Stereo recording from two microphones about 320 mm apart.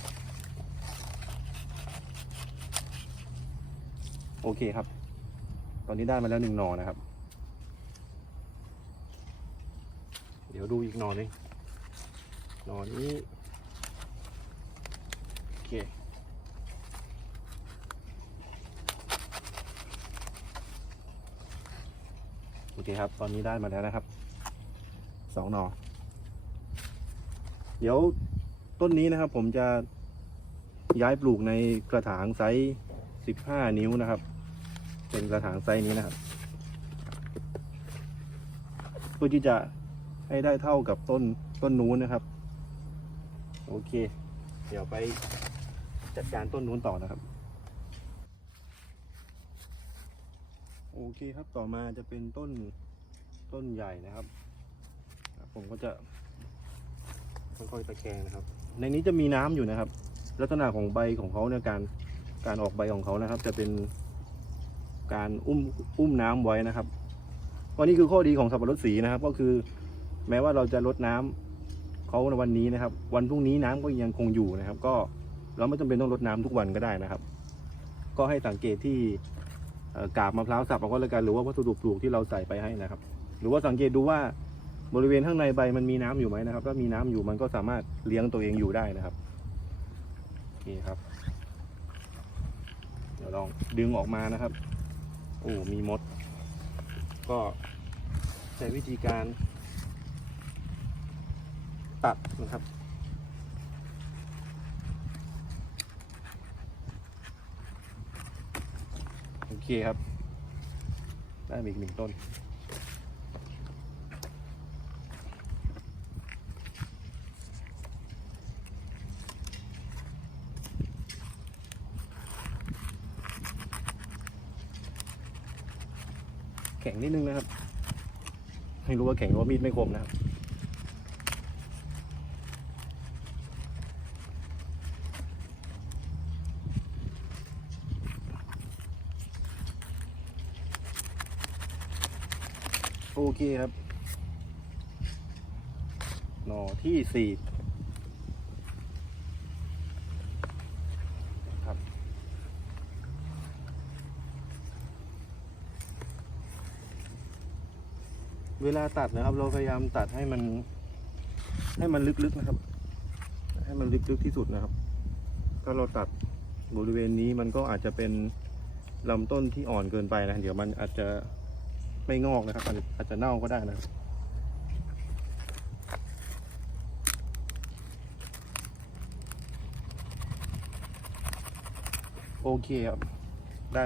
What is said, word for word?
โอเคครับตอนนี้ได้มาแล้วหนึ่งหน่อนะครับเดี๋ยวดูอีกหน่อนึงหน่อนี้โอเคโอเคครับตอนนี้ได้มาแล้วนะครับสองหน่อเดี๋ยวต้นนี้นะครับผมจะย้ายปลูกในกระถางไซส์สิบห้านิ้วนะครับเป็นกระถางไซส์นี้นะครับเพื่อที่จะให้ได้เท่ากับต้นต้นนู้นนะครับโอเคเดี๋ยวไปจัดการต้นนู้นต่อนะครับโอเคครับต่อมาจะเป็นต้นต้นใหญ่นะครับผมก็จะค่อยๆตะแคงนะครับในนี้จะมีน้ำอยู่นะครับลักษณะของใบของเขาเนี่ยการการออกใบของเขานะครับจะเป็นการอุ้มอุ้มน้ำไว้นะครับเพราะนี่คือข้อดีของสับปะรดสีนะครับก็คือแม้ว่าเราจะลดน้ำเขาในวันนี้นะครับวันพรุ่งนี้น้ำก็ยังคงอยู่นะครับก็เราไม่จำเป็นต้องลดน้ำทุกวันก็ได้นะครับก็ให้สังเกตที่กาบมะพร้าวสับเอาก็แล้วกันหรือว่าวัสดุปลูกที่เราใส่ไปให้นะครับหรือว่าสังเกตดูว่าบริเวณข้างในใบมันมีน้ำอยู่ไหมนะครับถ้ามีน้ำอยู่มันก็สามารถเลี้ยงตัวเองอยู่ได้นะครับโอเคครับเดี๋ยวลองดึงออกมานะครับโอ้มีมดก็ใช้วิธีการตัดนะครับโอเคครับได้อีกหนึ่งต้นแข็งนิดนึงนะครับไม่รู้ว่าแข็งหรือว่ามีดไม่คมนะครับโอเคครับหน่อที่สี่ครับเวลาตัดนะครับเราพยายามตัดให้มันให้มันลึกๆนะครับให้มันลึกๆที่สุดนะครับถ้าเราตัดบริเวณนี้มันก็อาจจะเป็นลำต้นที่อ่อนเกินไปนะเดี๋ยวมันอาจจะไม่งอกนะครับอาจจะเน่าก็ได้นะโอเคครับ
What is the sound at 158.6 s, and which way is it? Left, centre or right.
Speech, centre.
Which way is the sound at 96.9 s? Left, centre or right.
Centre.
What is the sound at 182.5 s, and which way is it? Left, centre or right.
Speech, centre.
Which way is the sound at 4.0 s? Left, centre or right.
Centre.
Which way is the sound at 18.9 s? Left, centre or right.
Centre.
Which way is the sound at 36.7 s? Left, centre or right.
Centre.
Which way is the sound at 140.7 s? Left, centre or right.
Centre.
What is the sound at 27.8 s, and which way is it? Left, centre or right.
Speech, centre.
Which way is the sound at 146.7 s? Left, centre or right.
Centre.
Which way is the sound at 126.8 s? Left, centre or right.
Centre.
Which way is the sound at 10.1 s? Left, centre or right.
Centre.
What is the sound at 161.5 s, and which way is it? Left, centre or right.
Speech, centre.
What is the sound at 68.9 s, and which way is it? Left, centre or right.
Speech, centre.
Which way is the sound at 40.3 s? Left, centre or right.
Centre.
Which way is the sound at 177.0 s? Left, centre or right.
Centre.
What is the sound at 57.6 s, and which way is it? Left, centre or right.
Speech, centre.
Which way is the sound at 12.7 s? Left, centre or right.
Centre.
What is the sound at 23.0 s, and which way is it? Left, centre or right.
Speech, centre.